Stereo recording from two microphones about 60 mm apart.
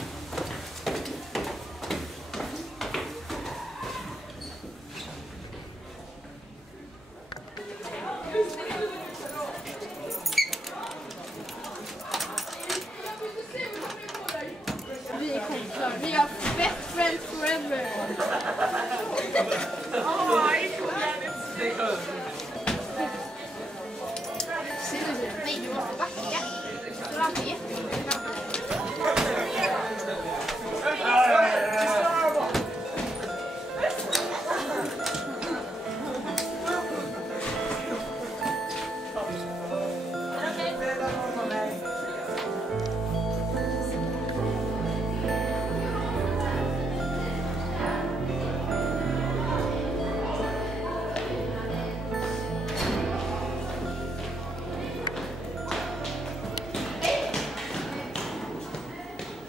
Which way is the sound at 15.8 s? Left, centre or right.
Centre.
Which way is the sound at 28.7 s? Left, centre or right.
Centre.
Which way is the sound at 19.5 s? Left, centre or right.
Centre.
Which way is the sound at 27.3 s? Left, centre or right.
Centre.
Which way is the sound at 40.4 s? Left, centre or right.
Centre.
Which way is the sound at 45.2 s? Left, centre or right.
Centre.